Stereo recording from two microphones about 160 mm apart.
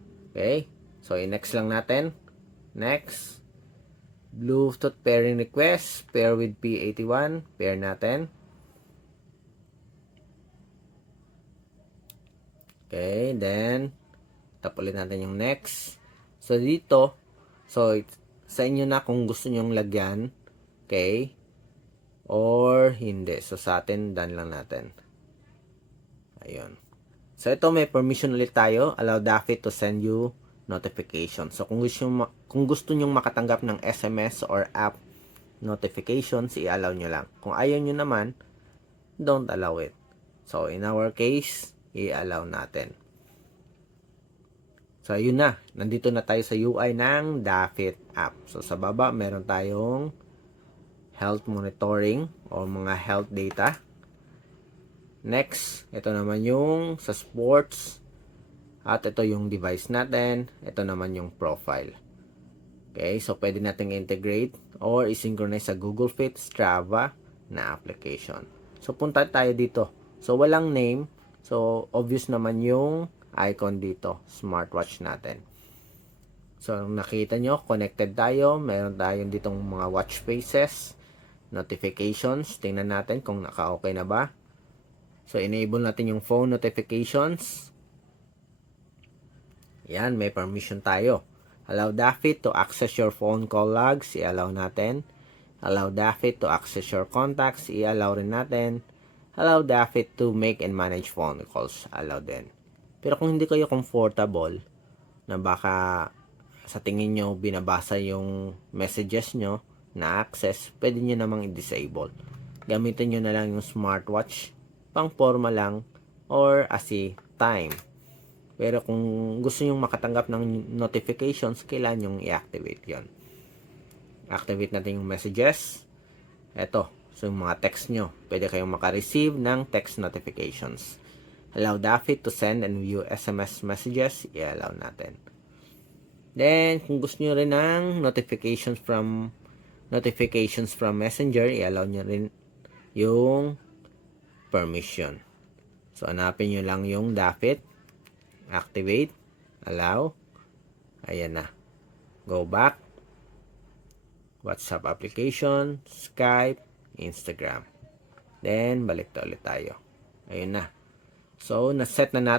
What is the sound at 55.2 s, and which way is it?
Speech, 25° right (ahead or behind).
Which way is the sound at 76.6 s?
30° right (ahead or behind).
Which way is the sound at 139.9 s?
45° right (ahead or behind).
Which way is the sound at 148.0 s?
45° right (ahead or behind).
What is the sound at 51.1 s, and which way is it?
Speech, 25° right (ahead or behind).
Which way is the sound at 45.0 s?
30° right (ahead or behind).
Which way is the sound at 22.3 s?
35° right (ahead or behind).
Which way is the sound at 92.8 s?
35° right (ahead or behind).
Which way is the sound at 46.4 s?
25° right (ahead or behind).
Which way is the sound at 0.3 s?
25° right (ahead or behind).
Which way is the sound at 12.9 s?
25° right (ahead or behind).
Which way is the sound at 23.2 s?
30° right (ahead or behind).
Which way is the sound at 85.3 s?
40° right (ahead or behind).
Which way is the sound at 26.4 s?
25° right (ahead or behind).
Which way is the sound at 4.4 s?
25° right (ahead or behind).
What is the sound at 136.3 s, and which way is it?
Speech, 40° right (ahead or behind).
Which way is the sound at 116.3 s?
30° right (ahead or behind).